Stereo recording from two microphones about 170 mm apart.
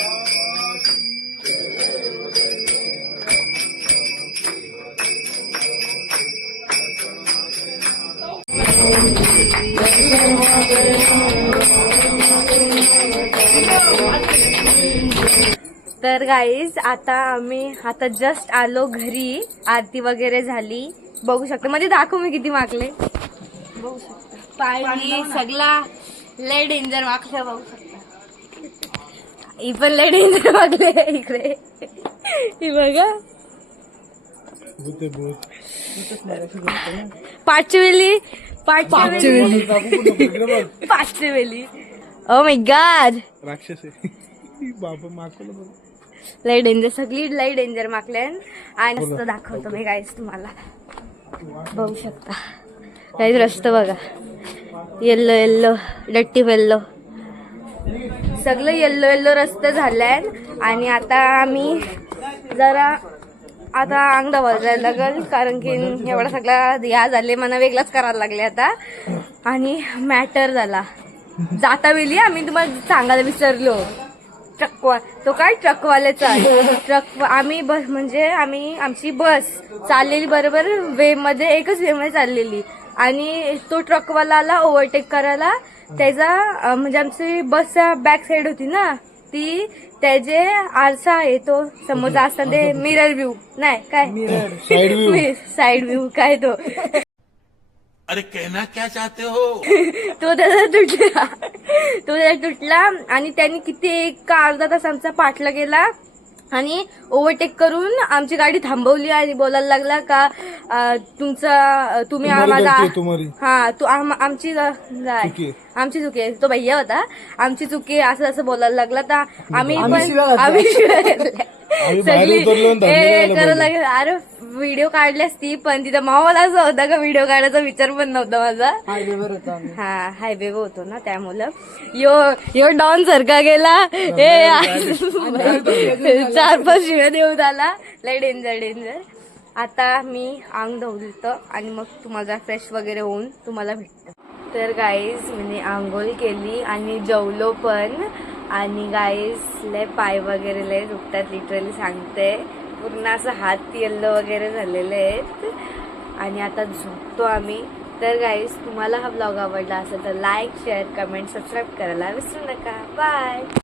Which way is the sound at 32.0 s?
15° left (ahead or behind).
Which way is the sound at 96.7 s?
15° right (ahead or behind).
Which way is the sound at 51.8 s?
15° right (ahead or behind).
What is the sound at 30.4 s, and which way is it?
A woman's voice, centre (ahead or behind).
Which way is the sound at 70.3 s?
Centre (ahead or behind).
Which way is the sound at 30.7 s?
15° right (ahead or behind).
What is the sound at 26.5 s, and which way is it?
A woman's voice, 25° right (ahead or behind).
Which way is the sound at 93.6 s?
Centre (ahead or behind).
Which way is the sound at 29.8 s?
25° right (ahead or behind).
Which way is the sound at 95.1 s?
Centre (ahead or behind).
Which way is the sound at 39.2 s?
55° right (ahead or behind).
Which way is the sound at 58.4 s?
Centre (ahead or behind).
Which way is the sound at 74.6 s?
10° left (ahead or behind).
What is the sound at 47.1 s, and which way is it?
A woman's voice, centre (ahead or behind).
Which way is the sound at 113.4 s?
Centre (ahead or behind).